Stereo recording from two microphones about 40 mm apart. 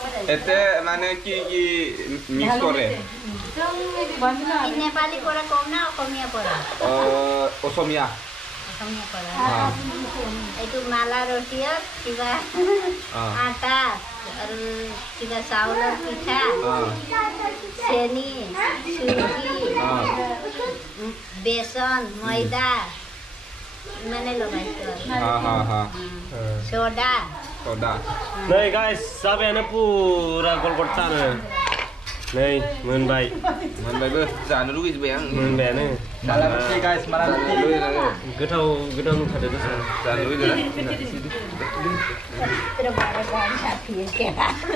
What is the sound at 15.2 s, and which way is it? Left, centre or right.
Speech, centre.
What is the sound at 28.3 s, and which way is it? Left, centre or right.
A man's voice, left.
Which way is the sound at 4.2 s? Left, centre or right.
Centre.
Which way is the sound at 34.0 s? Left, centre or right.
Left.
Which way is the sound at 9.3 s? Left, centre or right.
Centre.